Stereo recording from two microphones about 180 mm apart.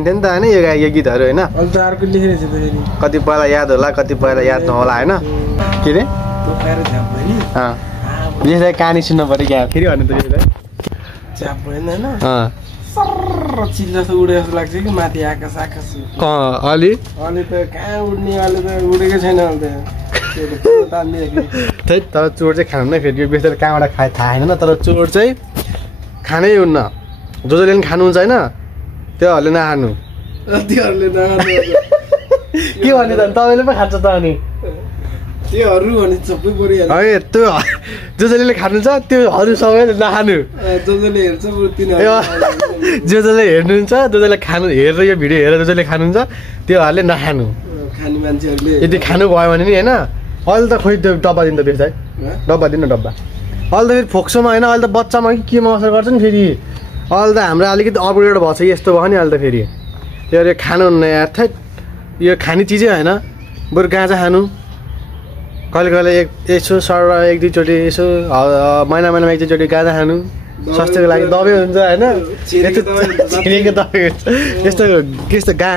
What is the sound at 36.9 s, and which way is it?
Speech, 5° right (ahead or behind).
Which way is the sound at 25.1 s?
5° right (ahead or behind).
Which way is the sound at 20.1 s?
10° left (ahead or behind).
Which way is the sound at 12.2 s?
5° left (ahead or behind).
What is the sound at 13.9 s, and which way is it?
Speech, 5° right (ahead or behind).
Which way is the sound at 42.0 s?
5° right (ahead or behind).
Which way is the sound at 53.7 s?
5° right (ahead or behind).